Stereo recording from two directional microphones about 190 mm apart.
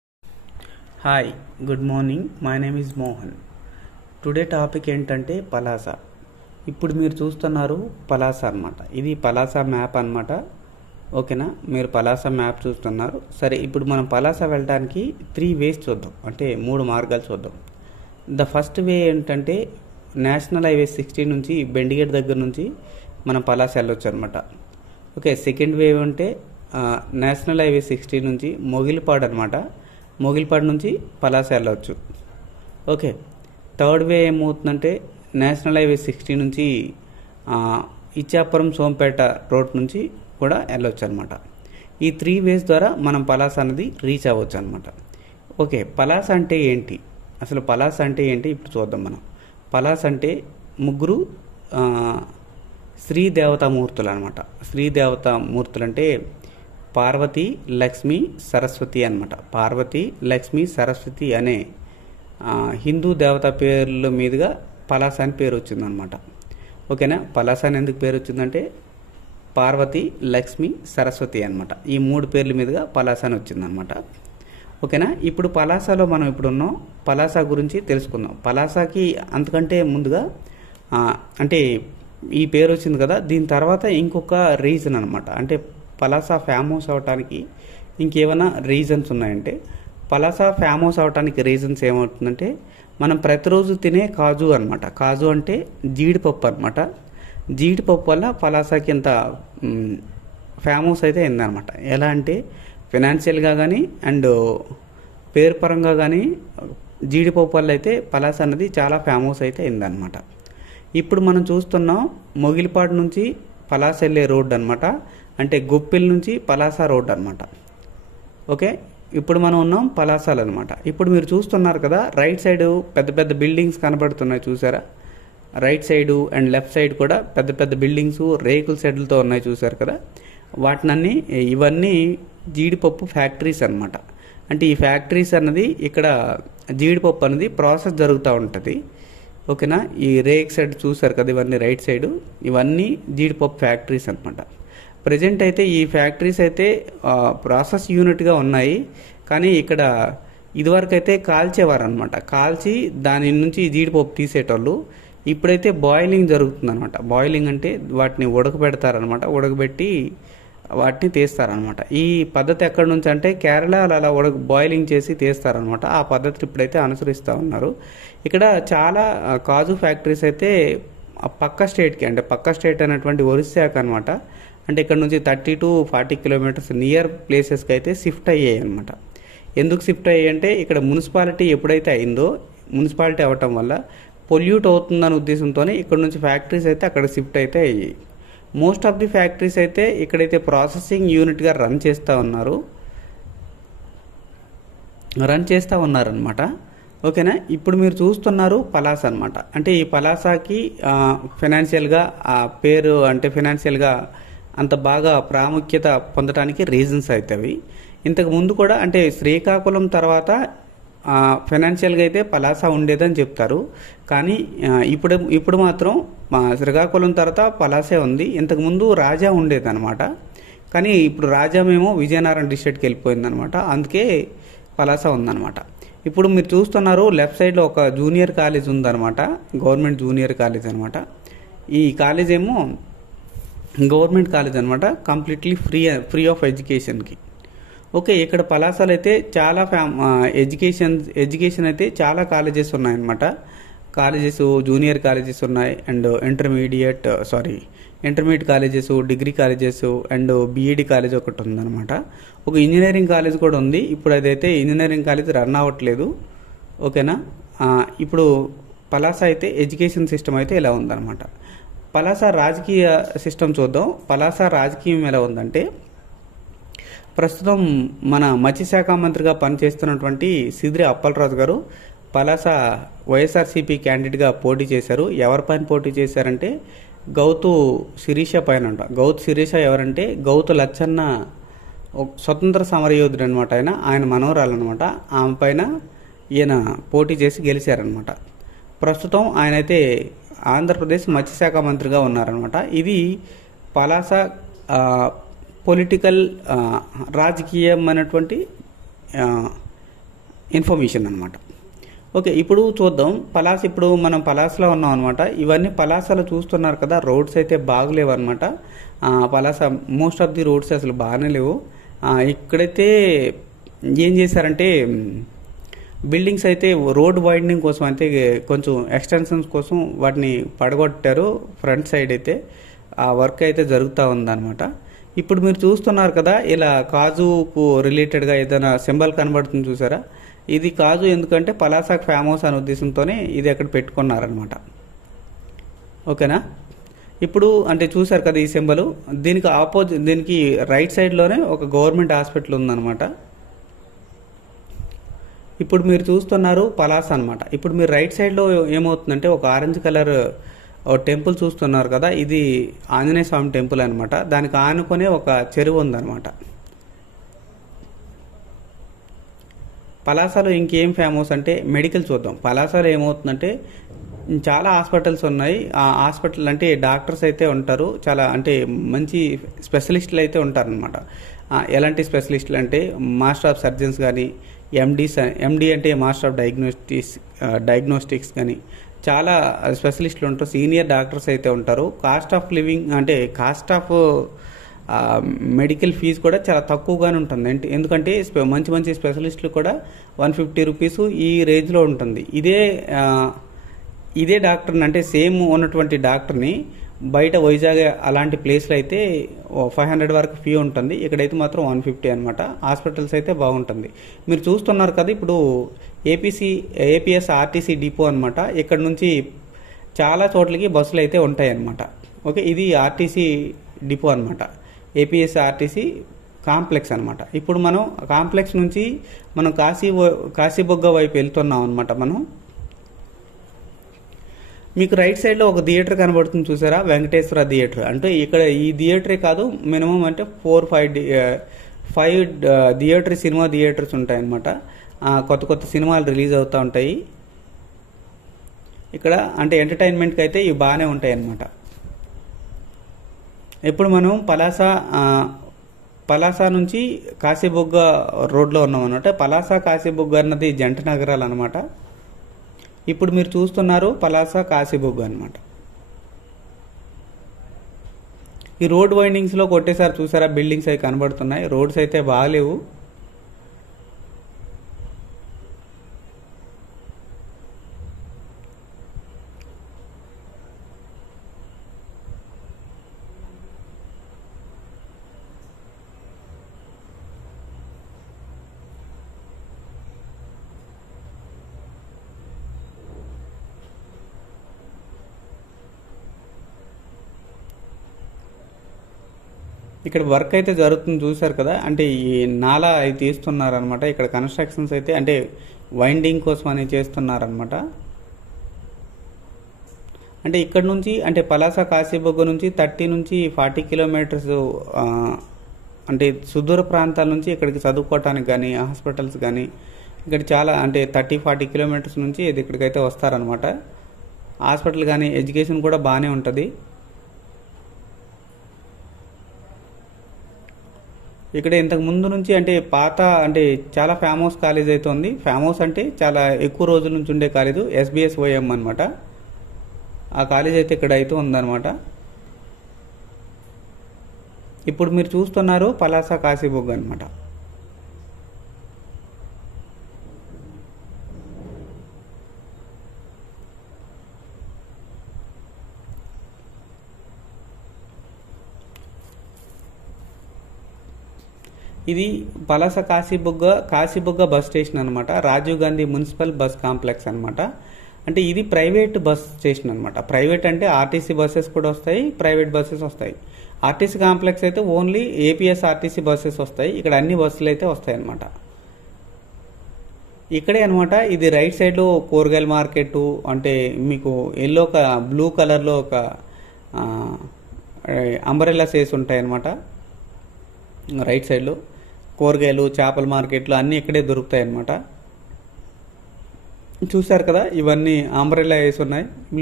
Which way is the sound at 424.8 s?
45° right (ahead or behind).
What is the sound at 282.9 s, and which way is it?
A man's voice, 40° right (ahead or behind).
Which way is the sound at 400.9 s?
40° right (ahead or behind).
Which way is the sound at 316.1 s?
45° right (ahead or behind).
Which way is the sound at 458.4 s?
40° right (ahead or behind).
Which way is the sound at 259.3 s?
45° right (ahead or behind).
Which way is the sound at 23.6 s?
40° right (ahead or behind).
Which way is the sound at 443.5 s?
40° right (ahead or behind).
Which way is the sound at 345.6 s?
40° right (ahead or behind).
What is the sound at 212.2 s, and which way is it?
Speech, 45° right (ahead or behind).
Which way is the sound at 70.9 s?
55° right (ahead or behind).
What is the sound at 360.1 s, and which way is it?
Speech, 45° right (ahead or behind).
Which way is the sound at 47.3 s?
45° right (ahead or behind).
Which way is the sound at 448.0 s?
40° right (ahead or behind).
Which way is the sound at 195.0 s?
45° right (ahead or behind).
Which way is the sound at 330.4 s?
45° right (ahead or behind).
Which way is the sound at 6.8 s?
30° right (ahead or behind).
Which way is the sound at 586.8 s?
35° right (ahead or behind).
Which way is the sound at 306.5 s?
40° right (ahead or behind).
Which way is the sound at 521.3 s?
40° right (ahead or behind).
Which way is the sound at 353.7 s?
50° right (ahead or behind).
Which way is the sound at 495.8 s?
40° right (ahead or behind).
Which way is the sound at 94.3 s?
40° right (ahead or behind).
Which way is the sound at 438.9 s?
40° right (ahead or behind).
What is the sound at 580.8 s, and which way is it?
Speech, 35° right (ahead or behind).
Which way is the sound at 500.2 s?
35° right (ahead or behind).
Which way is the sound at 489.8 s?
40° right (ahead or behind).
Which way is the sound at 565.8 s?
35° right (ahead or behind).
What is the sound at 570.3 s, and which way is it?
Speech, 40° right (ahead or behind).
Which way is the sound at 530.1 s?
40° right (ahead or behind).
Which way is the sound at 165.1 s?
50° right (ahead or behind).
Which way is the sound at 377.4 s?
55° right (ahead or behind).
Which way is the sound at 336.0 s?
45° right (ahead or behind).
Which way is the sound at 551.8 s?
35° right (ahead or behind).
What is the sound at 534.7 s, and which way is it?
A man's voice, 40° right (ahead or behind).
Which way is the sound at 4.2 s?
40° right (ahead or behind).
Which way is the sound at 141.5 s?
50° right (ahead or behind).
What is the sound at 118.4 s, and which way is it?
Speech, 45° right (ahead or behind).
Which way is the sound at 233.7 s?
55° right (ahead or behind).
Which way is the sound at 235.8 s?
50° right (ahead or behind).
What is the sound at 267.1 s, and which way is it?
A man's voice, 45° right (ahead or behind).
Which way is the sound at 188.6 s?
45° right (ahead or behind).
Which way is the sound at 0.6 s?
40° right (ahead or behind).